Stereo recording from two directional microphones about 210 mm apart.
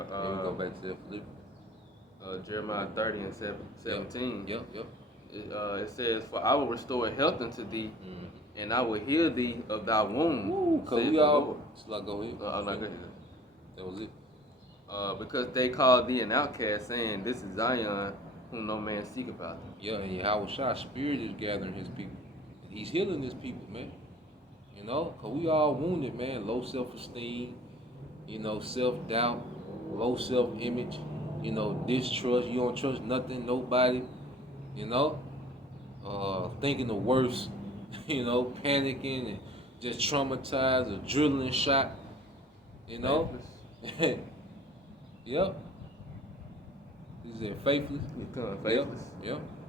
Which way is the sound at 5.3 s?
15° left (ahead or behind).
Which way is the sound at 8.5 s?
15° left (ahead or behind).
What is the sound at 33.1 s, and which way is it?
Speech, 30° right (ahead or behind).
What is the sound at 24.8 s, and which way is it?
Speech, 30° right (ahead or behind).